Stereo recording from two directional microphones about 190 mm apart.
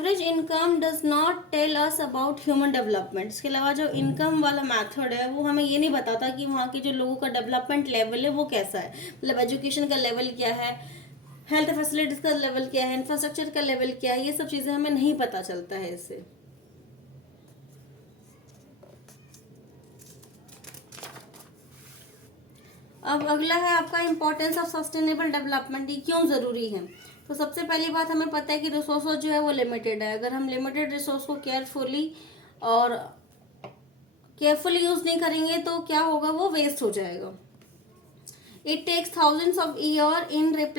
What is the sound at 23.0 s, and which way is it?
A woman's voice, 25° left (ahead or behind).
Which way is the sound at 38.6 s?
20° left (ahead or behind).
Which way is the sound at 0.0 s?
30° left (ahead or behind).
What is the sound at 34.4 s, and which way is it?
A woman's voice, 20° left (ahead or behind).